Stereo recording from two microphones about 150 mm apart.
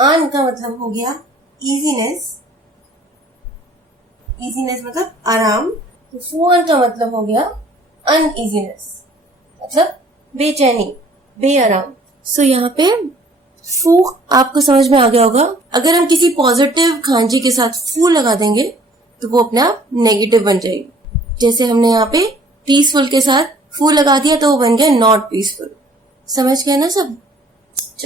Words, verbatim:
अन का मतलब हो गया इजीनेस, इजीनेस मतलब आराम। तो फुअर का मतलब हो गया अनइजीनेस, मतलब बेचैनी, बेआराम। सो so, यहाँ पे फू आपको समझ में आ गया होगा। अगर हम किसी पॉजिटिव खांची के साथ फू लगा देंगे तो वो अपने आप नेगेटिव बन जाएगी। जैसे हमने यहाँ पे पीसफुल के साथ फू लगा दिया तो वो बन गया नॉट पीसफुल। समझ गए ना सब?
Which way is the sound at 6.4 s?
35° right (ahead or behind).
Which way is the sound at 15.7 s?
25° right (ahead or behind).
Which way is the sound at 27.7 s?
90° right.